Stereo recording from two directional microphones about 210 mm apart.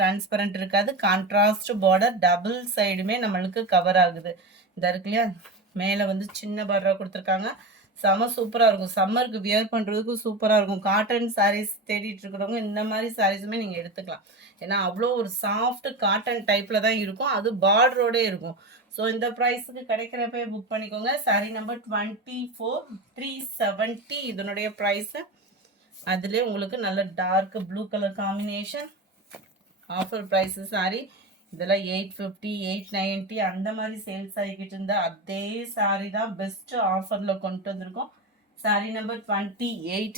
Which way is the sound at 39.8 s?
45° right (ahead or behind).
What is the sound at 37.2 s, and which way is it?
Speech, 55° right (ahead or behind).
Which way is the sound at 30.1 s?
55° right (ahead or behind).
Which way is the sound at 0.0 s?
50° right (ahead or behind).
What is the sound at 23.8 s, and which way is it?
Speech, 55° right (ahead or behind).